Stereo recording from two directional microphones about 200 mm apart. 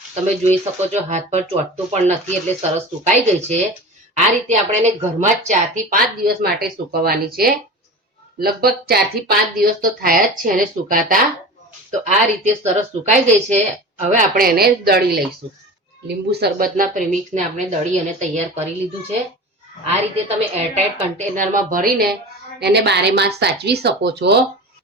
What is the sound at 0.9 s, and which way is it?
Speech, 35° right (ahead or behind).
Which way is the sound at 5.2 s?
40° right (ahead or behind).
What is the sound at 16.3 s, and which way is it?
A woman's voice, 55° right (ahead or behind).